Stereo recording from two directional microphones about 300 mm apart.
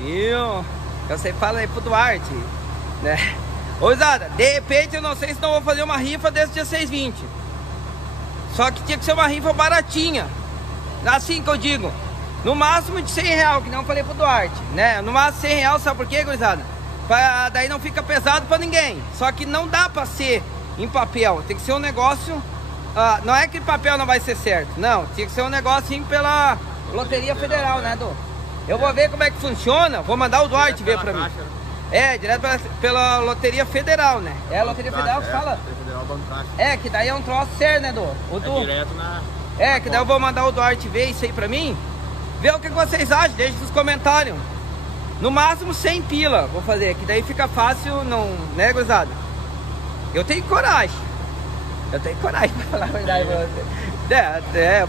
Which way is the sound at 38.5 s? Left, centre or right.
Centre.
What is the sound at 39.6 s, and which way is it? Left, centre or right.
Speech, centre.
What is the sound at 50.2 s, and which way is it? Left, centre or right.
Speech, centre.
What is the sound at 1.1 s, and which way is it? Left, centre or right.
Speech, centre.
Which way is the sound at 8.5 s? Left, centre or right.
Centre.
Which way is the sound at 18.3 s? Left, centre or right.
Centre.